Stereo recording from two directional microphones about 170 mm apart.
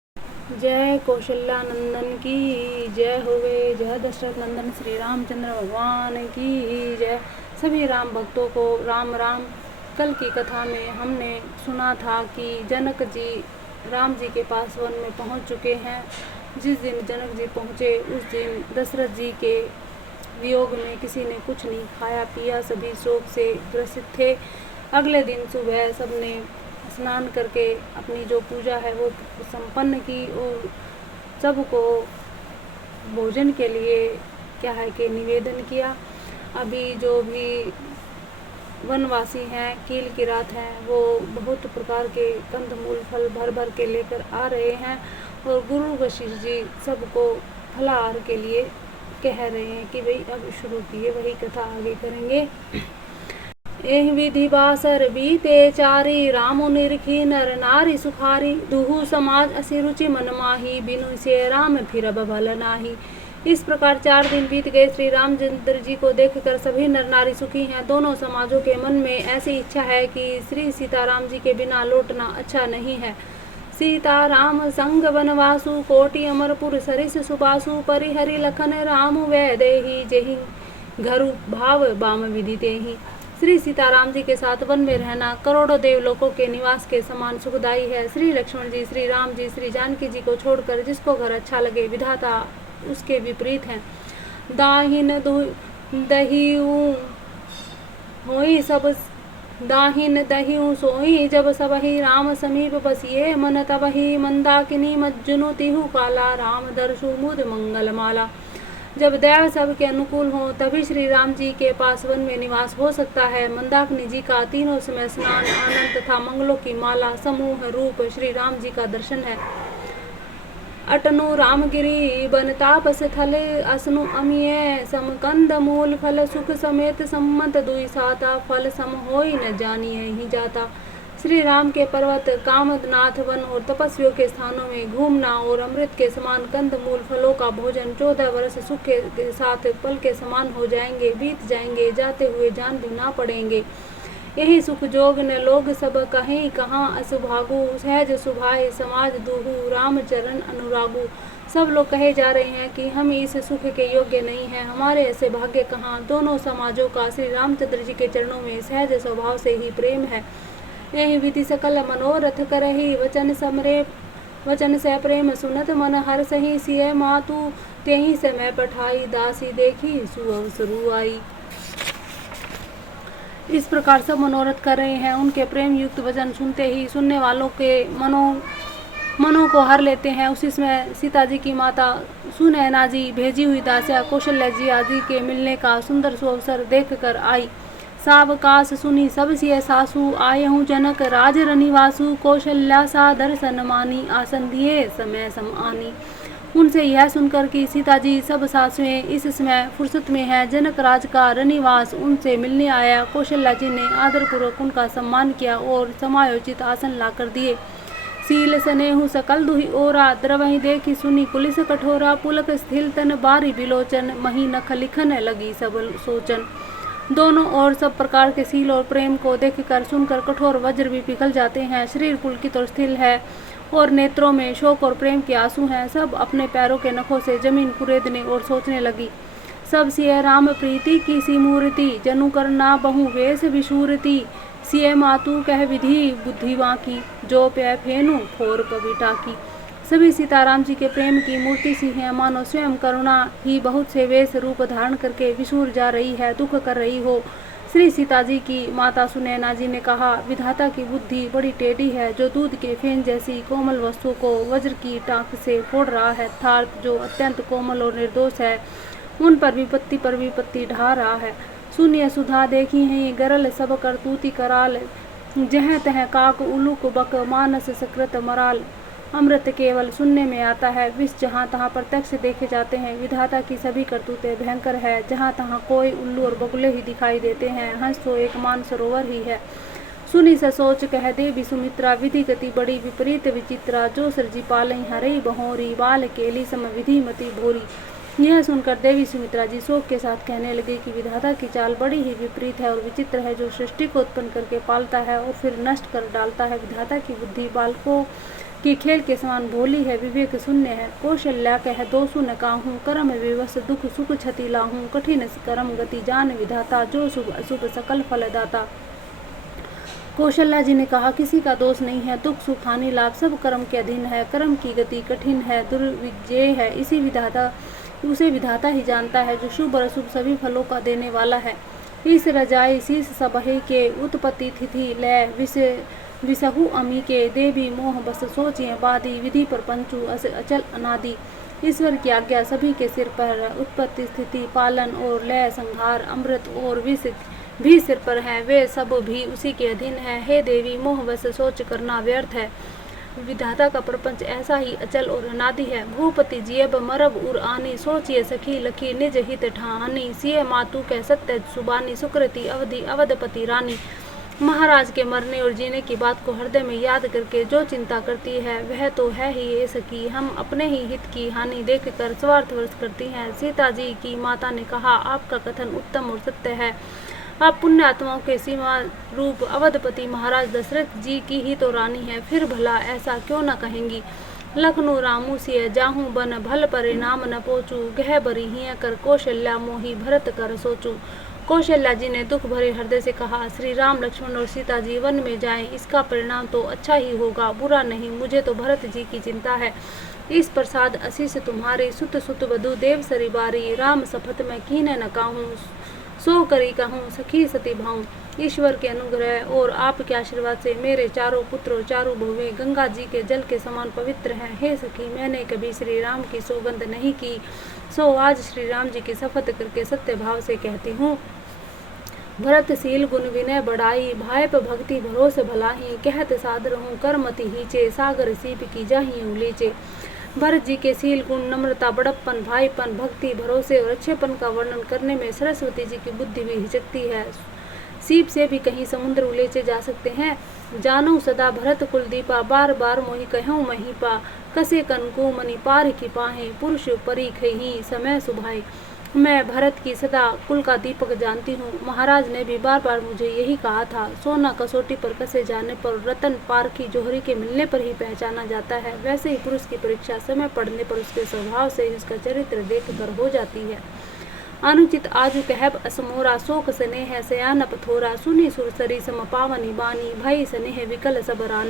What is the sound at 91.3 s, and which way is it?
A woman's voice, 15° right (ahead or behind).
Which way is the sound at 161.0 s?
20° right (ahead or behind).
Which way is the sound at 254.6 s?
15° right (ahead or behind).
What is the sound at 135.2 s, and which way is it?
A woman's voice, 20° right (ahead or behind).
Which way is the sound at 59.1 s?
15° right (ahead or behind).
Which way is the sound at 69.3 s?
15° right (ahead or behind).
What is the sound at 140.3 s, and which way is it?
Speech, 15° right (ahead or behind).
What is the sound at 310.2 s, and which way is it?
A woman's voice, 15° right (ahead or behind).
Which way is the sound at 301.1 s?
15° right (ahead or behind).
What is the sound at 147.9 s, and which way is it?
Speech, 15° right (ahead or behind).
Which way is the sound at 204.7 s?
10° right (ahead or behind).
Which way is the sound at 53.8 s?
15° right (ahead or behind).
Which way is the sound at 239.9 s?
10° right (ahead or behind).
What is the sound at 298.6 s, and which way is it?
Speech, 15° right (ahead or behind).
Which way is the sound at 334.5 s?
20° right (ahead or behind).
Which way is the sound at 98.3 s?
15° right (ahead or behind).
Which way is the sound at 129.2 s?
15° right (ahead or behind).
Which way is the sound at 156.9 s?
20° right (ahead or behind).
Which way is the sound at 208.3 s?
10° right (ahead or behind).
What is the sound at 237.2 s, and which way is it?
A woman's voice, 10° right (ahead or behind).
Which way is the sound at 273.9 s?
20° right (ahead or behind).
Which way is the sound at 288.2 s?
15° right (ahead or behind).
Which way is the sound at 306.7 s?
20° right (ahead or behind).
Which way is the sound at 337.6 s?
5° right (ahead or behind).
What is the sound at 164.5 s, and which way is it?
A woman's voice, 20° right (ahead or behind).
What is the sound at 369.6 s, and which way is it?
Speech, centre (ahead or behind).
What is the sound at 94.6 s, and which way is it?
Speech, 15° right (ahead or behind).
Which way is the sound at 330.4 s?
20° right (ahead or behind).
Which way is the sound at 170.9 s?
15° right (ahead or behind).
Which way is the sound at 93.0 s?
15° right (ahead or behind).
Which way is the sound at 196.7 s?
10° right (ahead or behind).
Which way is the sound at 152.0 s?
20° right (ahead or behind).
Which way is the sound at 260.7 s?
15° right (ahead or behind).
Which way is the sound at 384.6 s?
5° right (ahead or behind).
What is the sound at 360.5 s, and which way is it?
Speech, centre (ahead or behind).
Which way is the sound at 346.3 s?
Centre (ahead or behind).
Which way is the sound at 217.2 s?
10° right (ahead or behind).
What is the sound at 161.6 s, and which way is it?
A woman's voice, 20° right (ahead or behind).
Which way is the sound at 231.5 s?
10° right (ahead or behind).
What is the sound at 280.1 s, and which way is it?
Speech, 15° right (ahead or behind).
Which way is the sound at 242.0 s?
10° right (ahead or behind).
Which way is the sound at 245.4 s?
10° right (ahead or behind).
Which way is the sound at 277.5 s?
15° right (ahead or behind).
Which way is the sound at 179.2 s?
Centre (ahead or behind).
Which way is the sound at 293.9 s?
15° right (ahead or behind).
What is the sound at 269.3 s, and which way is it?
A woman's voice, 15° right (ahead or behind).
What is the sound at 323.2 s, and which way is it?
Speech, 20° right (ahead or behind).